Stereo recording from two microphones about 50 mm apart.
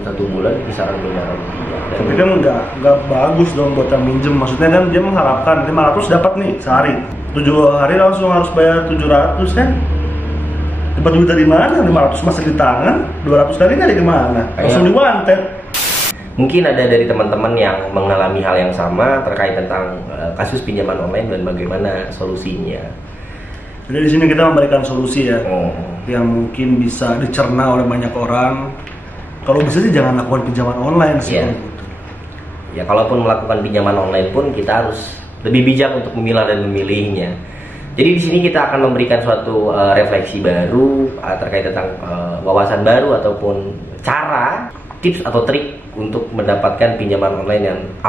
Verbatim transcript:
Satu bulan kisaran miliaran rupiah. Tapi kan nggak nggak bagus dong buat yang minjem. Maksudnya kan dia mengharapkan lima ratus dapat nih sehari, tujuh hari langsung harus bayar tujuh ratus kan? Dapat duit dari mana? lima ratus masih di tangan, dua ratus dari dari kemana? Langsung diwanted. Mungkin ada dari teman-teman yang mengalami hal yang sama terkait tentang uh, kasus pinjaman online dan bagaimana solusinya. Jadi di sini kita memberikan solusi ya, oh. yang mungkin bisa dicerna oleh banyak orang. Kalau bisa sih jangan lakukan pinjaman online sih. Yeah. Gitu. Ya kalaupun melakukan pinjaman online pun kita harus lebih bijak untuk memilah dan memilihnya. Jadi di sini kita akan memberikan suatu uh, refleksi baru uh, terkait tentang uh, wawasan baru ataupun cara, tips atau trik untuk mendapatkan pinjaman online yang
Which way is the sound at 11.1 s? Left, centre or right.
Left.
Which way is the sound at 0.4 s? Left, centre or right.
Left.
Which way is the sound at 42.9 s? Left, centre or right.
Left.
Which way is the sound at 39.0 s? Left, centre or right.
Left.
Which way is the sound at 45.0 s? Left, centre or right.
Right.